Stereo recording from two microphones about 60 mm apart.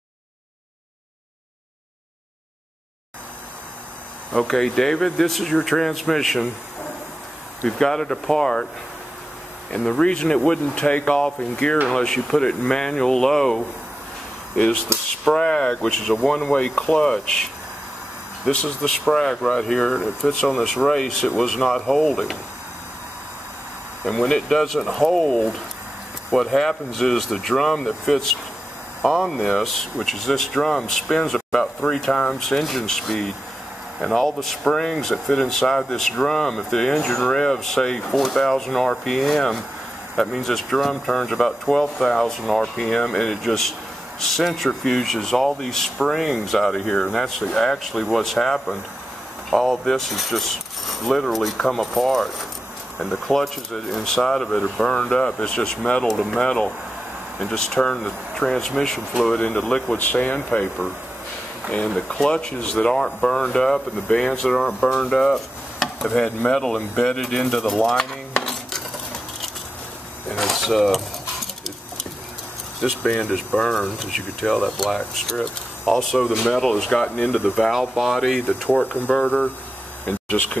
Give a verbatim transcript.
Okay, David, this is your transmission. We've got it apart, and the reason it wouldn't take off in gear unless you put it in manual low is the sprag, which is a one-way clutch. This is the sprag right here, and it fits on this race. It was not holding. And when it doesn't hold, what happens is the drum that fits on this, which is this drum, spins about three times engine speed. And all the springs that fit inside this drum, if the engine revs, say, four thousand R P M, that means this drum turns about twelve thousand R P M, and it just centrifuges all these springs out of here. And that's actually what's happened. All of this has just literally come apart. And the clutches that inside of it are burned up. It's just metal to metal. And just turned the transmission fluid into liquid sandpaper. And the clutches that aren't burned up and the bands that aren't burned up have had metal embedded into the lining. And it's uh, it, this band is burned, as you can tell, that black strip. Also, the metal has gotten into the valve body, the torque converter, and just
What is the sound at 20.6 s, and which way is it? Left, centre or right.
Speech, centre.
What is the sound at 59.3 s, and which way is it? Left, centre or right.
Speech, centre.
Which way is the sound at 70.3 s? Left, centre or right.
Centre.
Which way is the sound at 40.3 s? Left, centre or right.
Centre.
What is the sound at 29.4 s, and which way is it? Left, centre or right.
Speech, centre.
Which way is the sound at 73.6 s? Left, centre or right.
Centre.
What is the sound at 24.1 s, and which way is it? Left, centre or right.
Speech, centre.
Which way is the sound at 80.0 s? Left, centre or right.
Left.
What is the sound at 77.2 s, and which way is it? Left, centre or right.
Speech, left.